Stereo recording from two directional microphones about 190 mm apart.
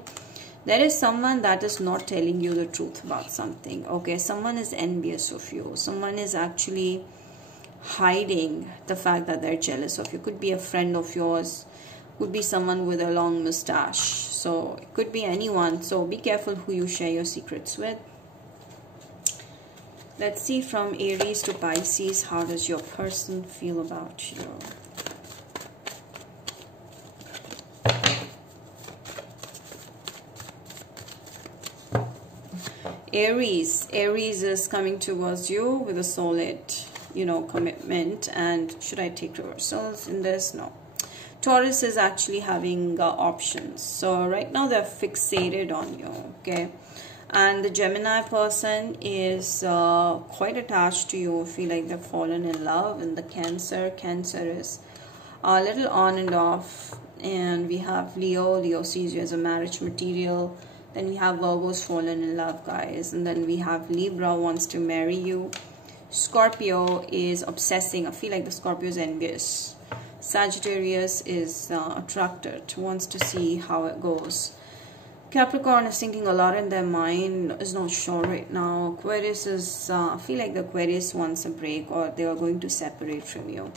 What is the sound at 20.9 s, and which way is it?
A woman's voice, 40° right (ahead or behind).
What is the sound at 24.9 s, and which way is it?
Shuffling cards, 30° right (ahead or behind).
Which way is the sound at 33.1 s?
40° right (ahead or behind).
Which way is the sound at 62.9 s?
50° right (ahead or behind).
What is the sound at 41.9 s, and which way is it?
A woman's voice, 45° right (ahead or behind).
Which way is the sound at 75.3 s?
50° right (ahead or behind).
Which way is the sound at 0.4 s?
45° right (ahead or behind).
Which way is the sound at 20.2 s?
40° right (ahead or behind).